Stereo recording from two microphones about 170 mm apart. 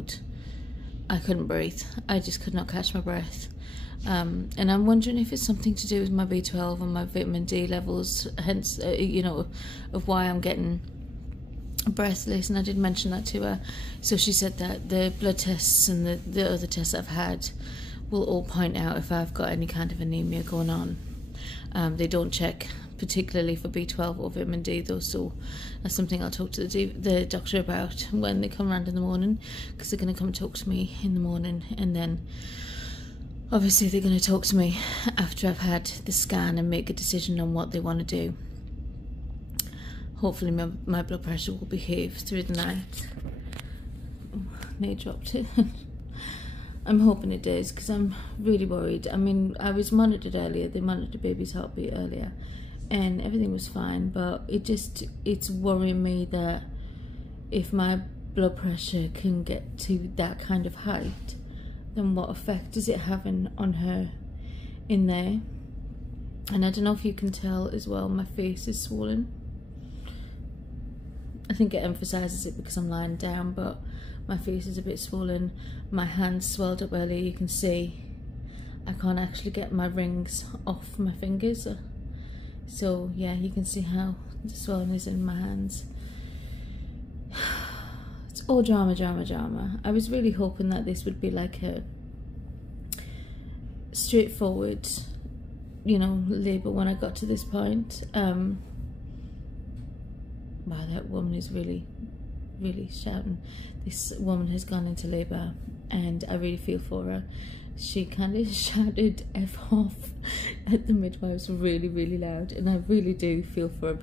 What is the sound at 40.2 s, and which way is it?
Speech, 30° left (ahead or behind).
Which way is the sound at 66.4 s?
35° left (ahead or behind).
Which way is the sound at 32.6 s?
35° left (ahead or behind).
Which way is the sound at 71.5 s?
35° left (ahead or behind).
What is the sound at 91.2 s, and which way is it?
A woman's voice, 40° left (ahead or behind).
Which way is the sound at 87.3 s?
30° left (ahead or behind).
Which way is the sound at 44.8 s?
40° left (ahead or behind).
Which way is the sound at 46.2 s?
40° left (ahead or behind).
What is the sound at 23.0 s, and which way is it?
Speech, 30° left (ahead or behind).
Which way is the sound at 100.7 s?
35° left (ahead or behind).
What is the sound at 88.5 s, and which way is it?
A woman's voice, 35° left (ahead or behind).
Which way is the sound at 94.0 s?
35° left (ahead or behind).